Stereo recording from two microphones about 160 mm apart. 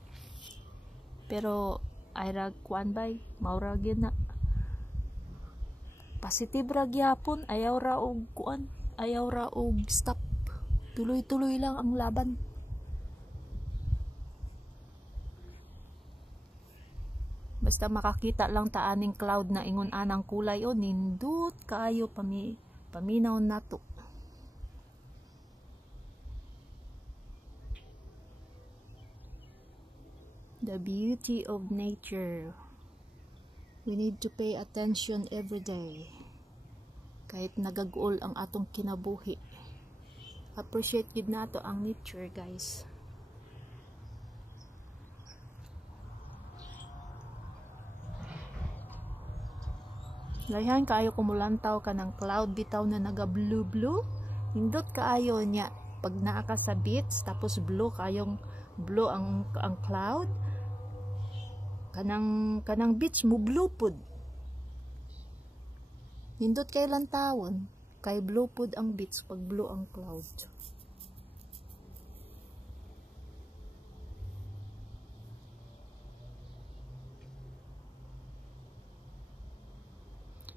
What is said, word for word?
Pero ay rag kuan bay, maura gyud na. Positive ra gyapon, ayaw ra og kuan, ayaw ra og stop. Tuloy-tuloy lang ang laban. Basta makakita lang ta aning cloud na ingon anang kulay o nindut kaayo pami paminaw nato. The beauty of nature. We need to pay attention every day. Kahit nagag-ol ang atong kinabuhi. Appreciate gid nato ang nature, guys. Layan kaayo kumulantaw ka ng cloud bitaw na naga blue blue. Hindot kaayo niya pag naa ka sa beach tapos blue kayong blue ang ang cloud. Kanang kanang beach mo blue pud. Hindot kay lantawon kay blue pud ang beach pag blue ang cloud.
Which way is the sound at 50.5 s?
10° right (ahead or behind).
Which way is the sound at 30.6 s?
15° right (ahead or behind).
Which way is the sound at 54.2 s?
10° right (ahead or behind).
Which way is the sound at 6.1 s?
15° left (ahead or behind).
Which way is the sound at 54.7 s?
10° right (ahead or behind).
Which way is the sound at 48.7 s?
10° left (ahead or behind).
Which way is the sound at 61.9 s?
10° right (ahead or behind).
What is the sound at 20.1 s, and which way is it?
Speech, 10° right (ahead or behind).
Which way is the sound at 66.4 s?
20° right (ahead or behind).